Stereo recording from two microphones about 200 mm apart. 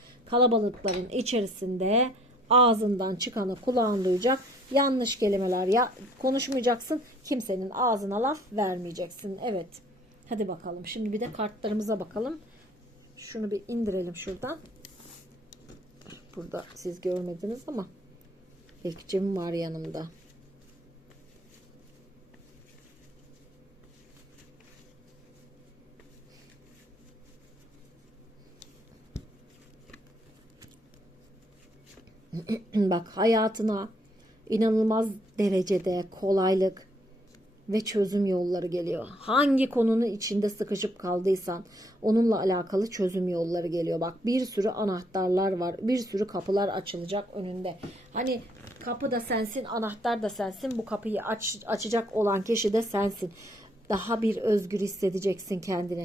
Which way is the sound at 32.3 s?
20° right (ahead or behind).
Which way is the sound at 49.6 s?
20° right (ahead or behind).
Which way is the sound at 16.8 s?
15° right (ahead or behind).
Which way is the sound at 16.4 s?
5° right (ahead or behind).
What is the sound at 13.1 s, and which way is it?
Speech, 15° right (ahead or behind).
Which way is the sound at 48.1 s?
50° right (ahead or behind).